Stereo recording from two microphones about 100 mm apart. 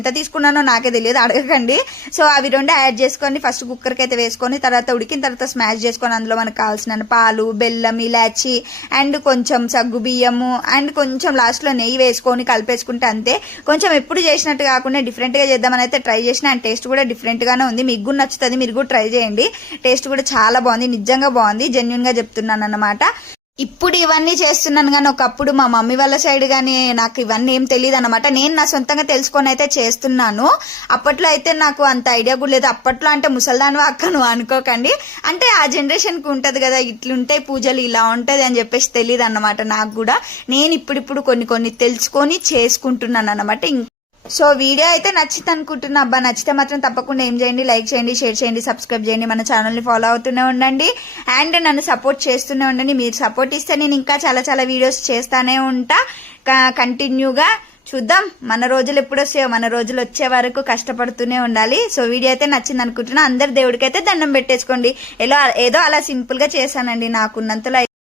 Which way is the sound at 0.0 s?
25° left (ahead or behind).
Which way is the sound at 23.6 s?
55° left (ahead or behind).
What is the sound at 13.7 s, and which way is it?
A woman's voice, 20° left (ahead or behind).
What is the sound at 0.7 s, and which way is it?
A woman's voice, 40° left (ahead or behind).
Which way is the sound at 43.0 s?
25° left (ahead or behind).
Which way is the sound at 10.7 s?
35° left (ahead or behind).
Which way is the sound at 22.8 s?
35° left (ahead or behind).